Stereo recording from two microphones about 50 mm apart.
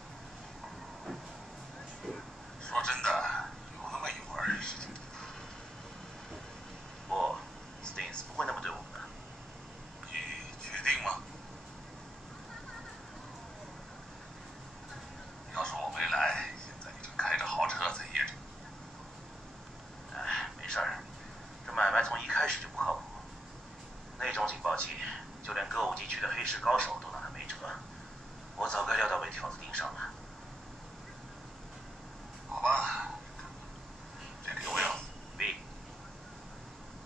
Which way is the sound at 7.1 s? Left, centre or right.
Centre.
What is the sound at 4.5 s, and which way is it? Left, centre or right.
Music, centre.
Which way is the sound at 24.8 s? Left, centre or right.
Centre.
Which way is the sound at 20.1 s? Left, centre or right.
Centre.